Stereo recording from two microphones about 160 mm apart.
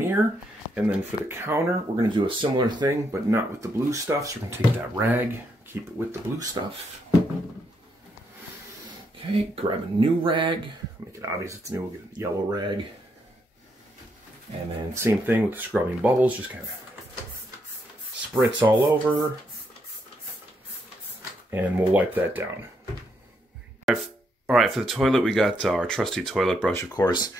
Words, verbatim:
here. And then for the counter, we're going to do a similar thing, but not with the blue stuff. So we're going to take that rag, keep it with the blue stuff. Okay, grab a new rag. Make it obvious it's new. We'll get a yellow rag. And then same thing with the scrubbing bubbles. Just kind of spritz all over. And we'll wipe that down. All right, for the toilet, we got our trusty toilet brush, of course.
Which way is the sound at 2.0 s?
30° right (ahead or behind).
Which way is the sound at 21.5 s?
10° right (ahead or behind).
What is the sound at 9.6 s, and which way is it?
Speech, 35° right (ahead or behind).